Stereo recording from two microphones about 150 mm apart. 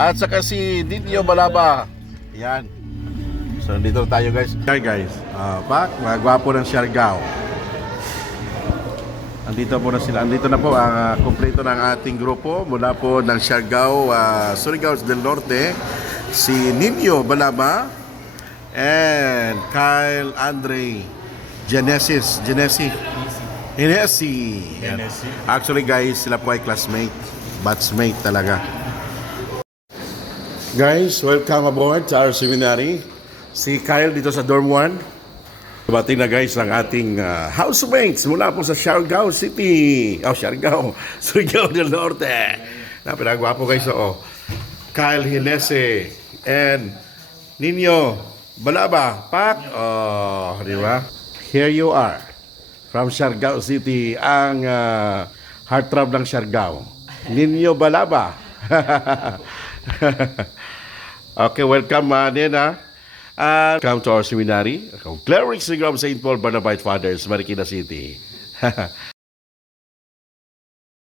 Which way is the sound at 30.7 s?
25° right (ahead or behind).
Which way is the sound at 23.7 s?
15° left (ahead or behind).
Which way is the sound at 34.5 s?
20° right (ahead or behind).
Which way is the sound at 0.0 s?
5° left (ahead or behind).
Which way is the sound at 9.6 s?
15° right (ahead or behind).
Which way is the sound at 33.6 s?
15° right (ahead or behind).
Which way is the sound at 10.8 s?
10° left (ahead or behind).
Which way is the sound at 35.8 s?
Centre (ahead or behind).